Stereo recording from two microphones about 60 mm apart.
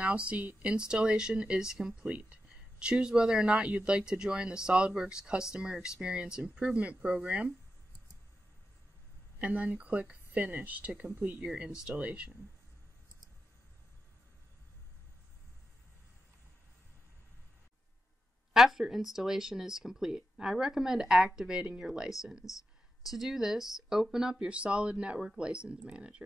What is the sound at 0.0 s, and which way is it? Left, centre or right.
Speech, right.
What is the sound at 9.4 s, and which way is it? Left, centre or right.
Speech, right.